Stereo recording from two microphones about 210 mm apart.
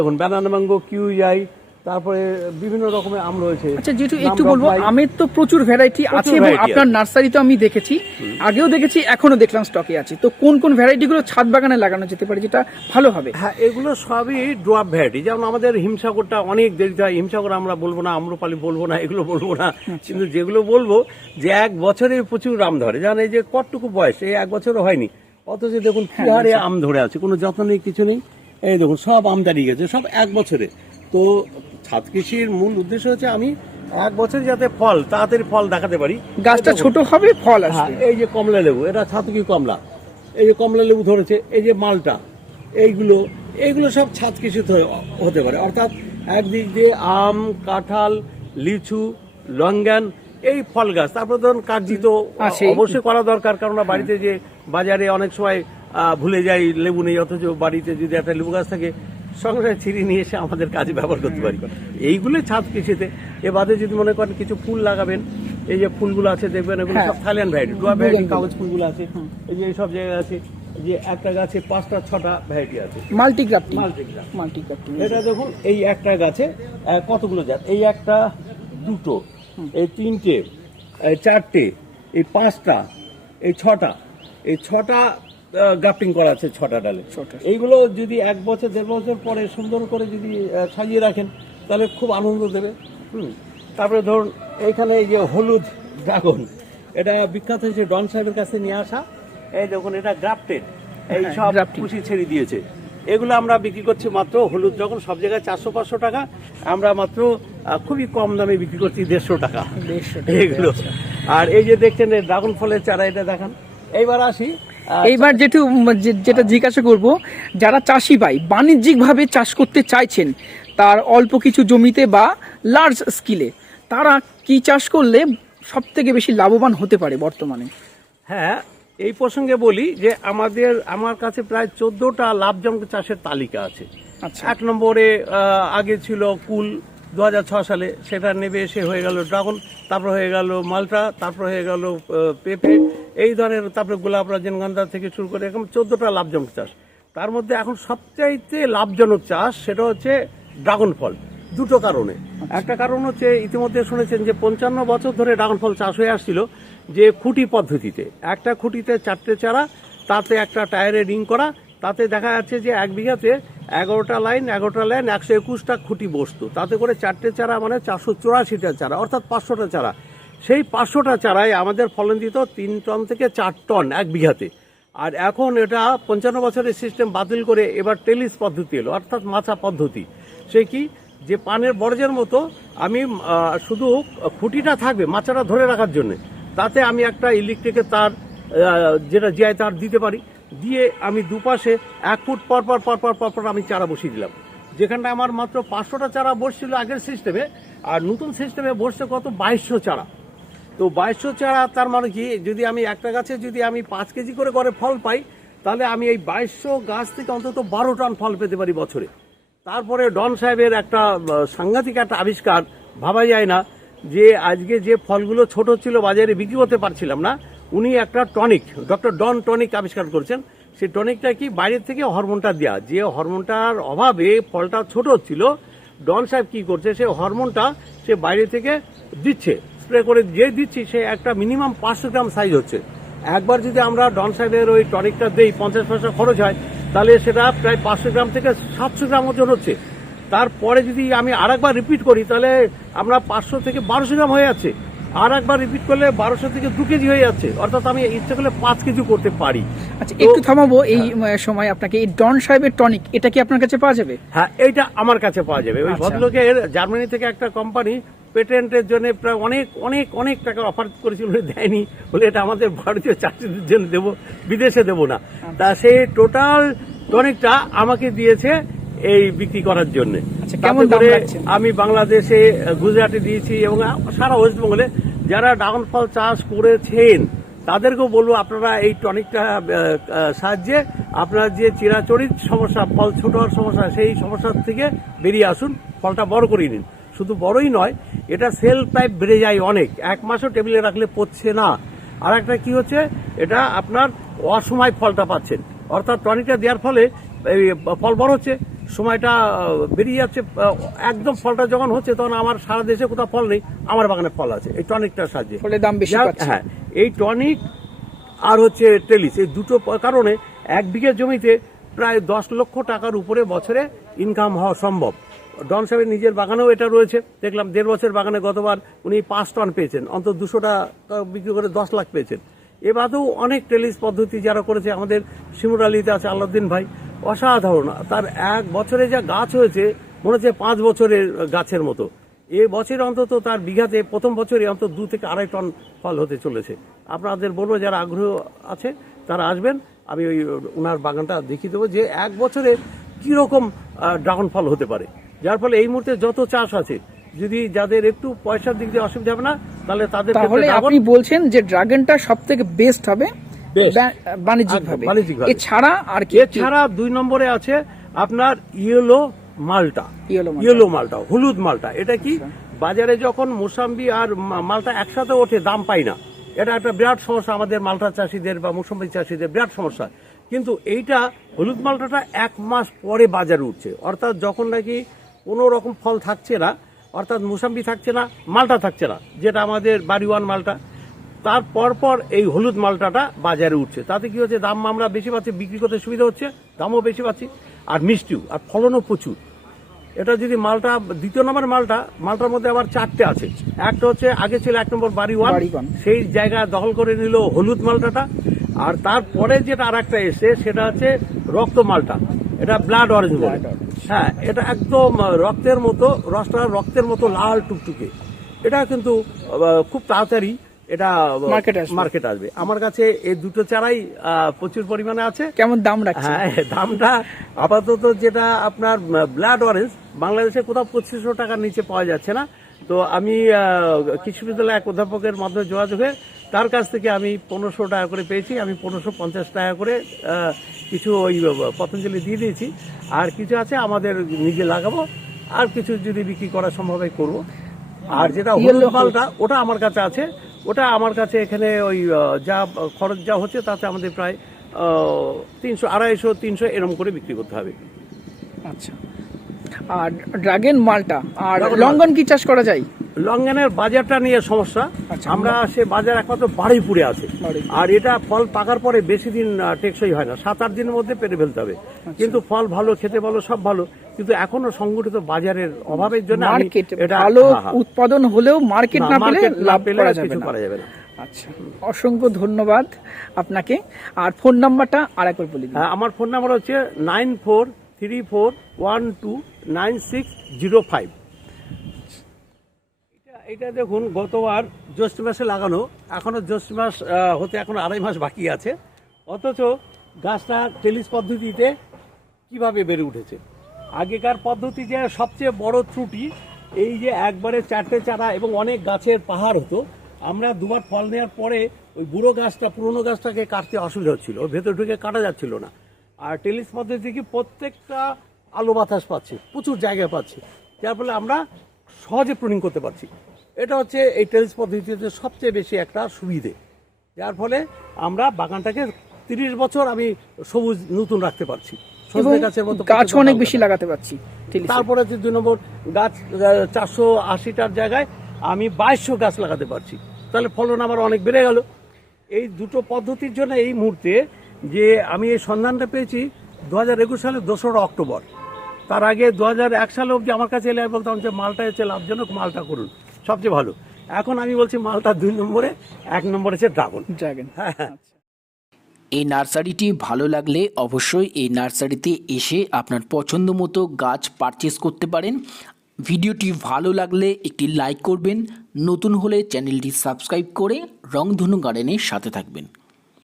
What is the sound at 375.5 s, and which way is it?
A man's voice, 15° left (ahead or behind).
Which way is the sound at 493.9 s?
5° left (ahead or behind).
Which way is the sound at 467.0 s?
10° left (ahead or behind).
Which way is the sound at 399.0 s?
5° left (ahead or behind).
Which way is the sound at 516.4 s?
15° left (ahead or behind).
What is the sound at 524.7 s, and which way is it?
A man's voice, 20° left (ahead or behind).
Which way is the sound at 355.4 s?
Centre (ahead or behind).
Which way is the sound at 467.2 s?
10° right (ahead or behind).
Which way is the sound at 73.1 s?
15° right (ahead or behind).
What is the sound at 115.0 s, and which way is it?
A man's voice, 5° left (ahead or behind).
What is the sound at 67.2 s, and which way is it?
A man's voice, centre (ahead or behind).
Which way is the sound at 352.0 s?
5° right (ahead or behind).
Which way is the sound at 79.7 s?
25° left (ahead or behind).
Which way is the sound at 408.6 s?
15° left (ahead or behind).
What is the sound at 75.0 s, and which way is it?
Speech, 35° left (ahead or behind).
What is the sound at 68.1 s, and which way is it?
A man's voice, 15° right (ahead or behind).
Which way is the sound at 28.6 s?
30° right (ahead or behind).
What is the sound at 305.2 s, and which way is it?
A man's voice, 10° left (ahead or behind).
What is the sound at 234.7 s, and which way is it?
Speech, 5° left (ahead or behind).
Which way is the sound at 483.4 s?
5° left (ahead or behind).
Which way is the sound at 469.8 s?
10° left (ahead or behind).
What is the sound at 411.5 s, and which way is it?
Speech, 5° right (ahead or behind).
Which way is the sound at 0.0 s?
Centre (ahead or behind).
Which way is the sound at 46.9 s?
10° right (ahead or behind).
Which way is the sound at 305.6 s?
Centre (ahead or behind).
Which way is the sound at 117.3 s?
5° right (ahead or behind).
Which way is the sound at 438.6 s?
5° right (ahead or behind).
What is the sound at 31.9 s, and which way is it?
Speech, 50° right (ahead or behind).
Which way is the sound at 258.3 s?
5° left (ahead or behind).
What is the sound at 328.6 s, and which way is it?
Speech, 10° left (ahead or behind).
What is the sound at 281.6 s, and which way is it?
Speech, 10° left (ahead or behind).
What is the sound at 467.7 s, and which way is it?
Speech, 10° right (ahead or behind).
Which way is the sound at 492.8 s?
20° left (ahead or behind).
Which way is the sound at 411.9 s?
15° left (ahead or behind).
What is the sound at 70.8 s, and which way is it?
Speech, 35° left (ahead or behind).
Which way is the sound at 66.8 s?
15° right (ahead or behind).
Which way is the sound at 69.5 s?
15° right (ahead or behind).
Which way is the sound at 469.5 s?
5° right (ahead or behind).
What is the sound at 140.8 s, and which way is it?
Speech, centre (ahead or behind).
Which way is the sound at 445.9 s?
Centre (ahead or behind).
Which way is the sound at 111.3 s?
5° right (ahead or behind).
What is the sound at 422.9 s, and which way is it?
Speech, 5° left (ahead or behind).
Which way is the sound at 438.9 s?
15° left (ahead or behind).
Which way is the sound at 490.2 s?
20° left (ahead or behind).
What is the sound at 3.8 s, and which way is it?
A man's voice, centre (ahead or behind).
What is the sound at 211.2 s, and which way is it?
Speech, 10° left (ahead or behind).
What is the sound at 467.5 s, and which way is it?
Speech, 10° left (ahead or behind).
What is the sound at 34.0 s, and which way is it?
Speech, 20° right (ahead or behind).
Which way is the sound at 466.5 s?
5° right (ahead or behind).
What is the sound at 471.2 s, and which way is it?
Speech, 5° right (ahead or behind).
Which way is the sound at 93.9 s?
5° left (ahead or behind).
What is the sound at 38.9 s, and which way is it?
Speech, 10° right (ahead or behind).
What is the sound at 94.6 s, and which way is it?
A man's voice, 20° right (ahead or behind).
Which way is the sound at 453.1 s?
10° left (ahead or behind).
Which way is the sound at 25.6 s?
20° left (ahead or behind).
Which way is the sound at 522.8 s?
Centre (ahead or behind).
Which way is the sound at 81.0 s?
40° left (ahead or behind).